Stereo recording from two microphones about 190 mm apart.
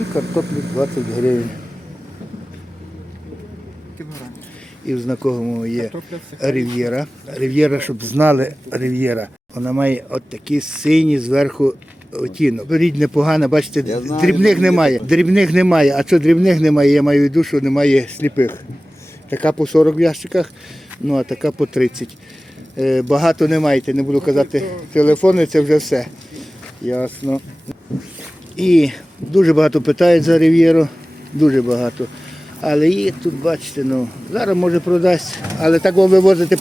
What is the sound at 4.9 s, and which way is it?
Speech, centre (ahead or behind).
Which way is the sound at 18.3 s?
10° left (ahead or behind).